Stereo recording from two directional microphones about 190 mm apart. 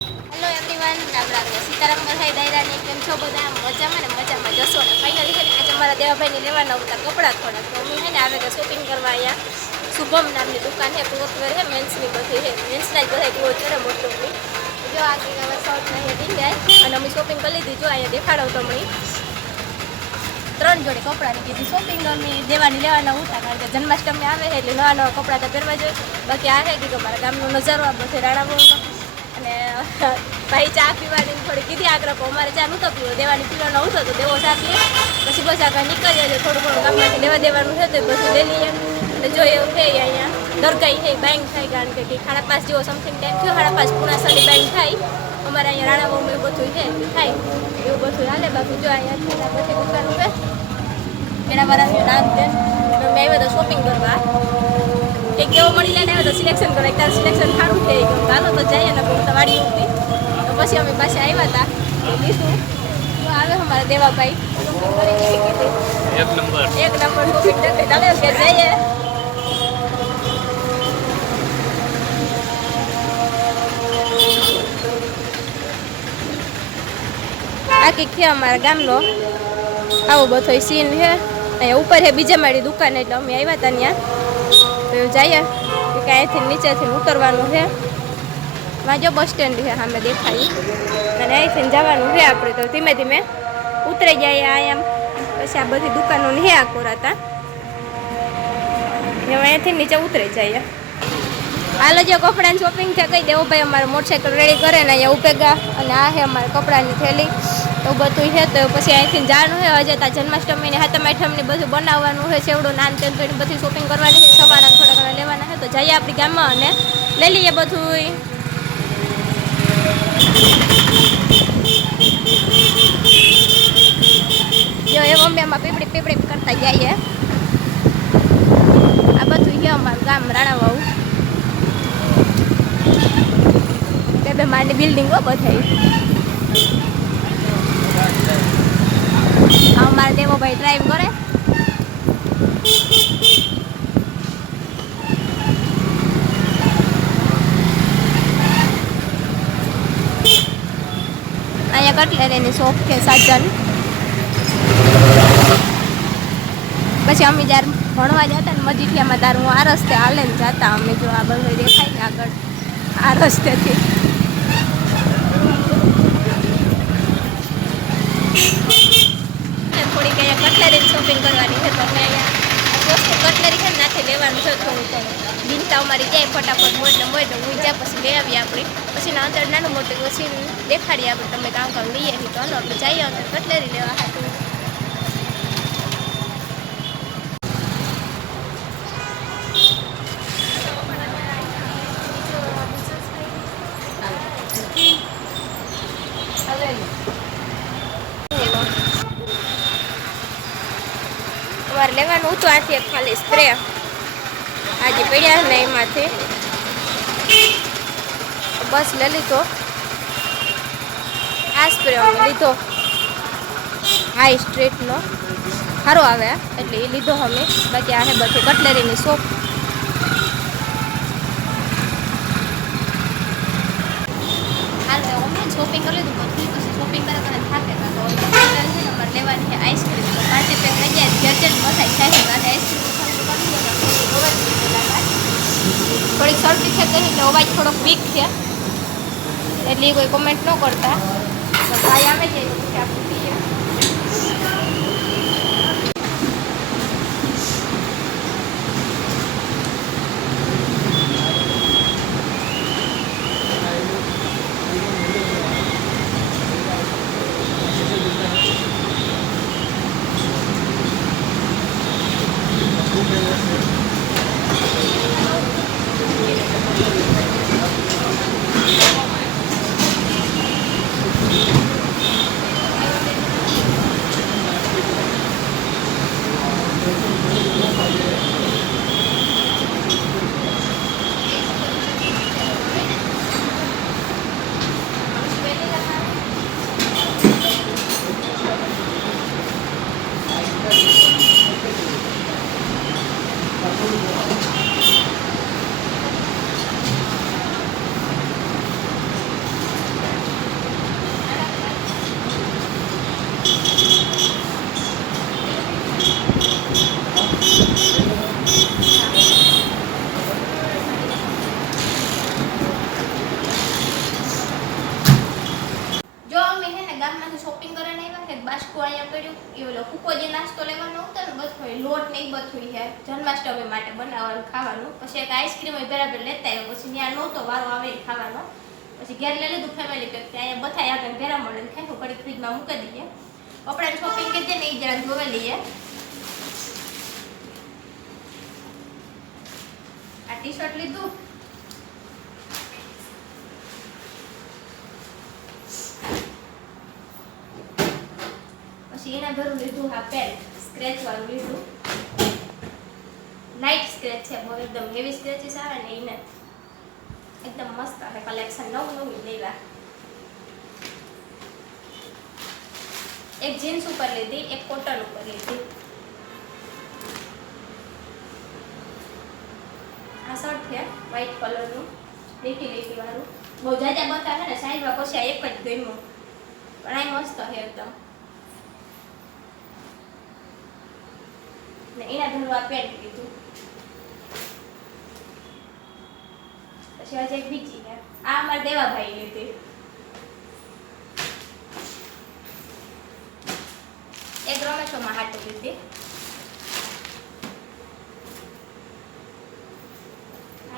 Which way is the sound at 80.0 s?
10° right (ahead or behind).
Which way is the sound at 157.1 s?
20° right (ahead or behind).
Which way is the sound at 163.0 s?
Centre (ahead or behind).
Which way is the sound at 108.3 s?
10° right (ahead or behind).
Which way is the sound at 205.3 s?
10° right (ahead or behind).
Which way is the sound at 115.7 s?
5° right (ahead or behind).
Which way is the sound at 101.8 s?
10° right (ahead or behind).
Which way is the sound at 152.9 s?
15° right (ahead or behind).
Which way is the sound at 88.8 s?
10° right (ahead or behind).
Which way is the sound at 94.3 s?
5° right (ahead or behind).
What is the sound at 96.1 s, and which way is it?
A woman's voice, 5° right (ahead or behind).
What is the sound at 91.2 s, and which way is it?
A woman's voice, 5° right (ahead or behind).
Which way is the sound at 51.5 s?
20° right (ahead or behind).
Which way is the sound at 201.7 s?
10° right (ahead or behind).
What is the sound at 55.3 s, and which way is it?
Speech, 20° right (ahead or behind).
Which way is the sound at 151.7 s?
10° right (ahead or behind).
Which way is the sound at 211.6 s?
Centre (ahead or behind).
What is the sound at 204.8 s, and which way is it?
Speech, centre (ahead or behind).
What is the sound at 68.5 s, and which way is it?
Speech, 20° right (ahead or behind).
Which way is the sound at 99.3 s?
15° right (ahead or behind).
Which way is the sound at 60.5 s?
20° right (ahead or behind).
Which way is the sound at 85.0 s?
5° right (ahead or behind).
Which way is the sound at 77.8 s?
5° right (ahead or behind).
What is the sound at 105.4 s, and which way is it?
Speech, 15° right (ahead or behind).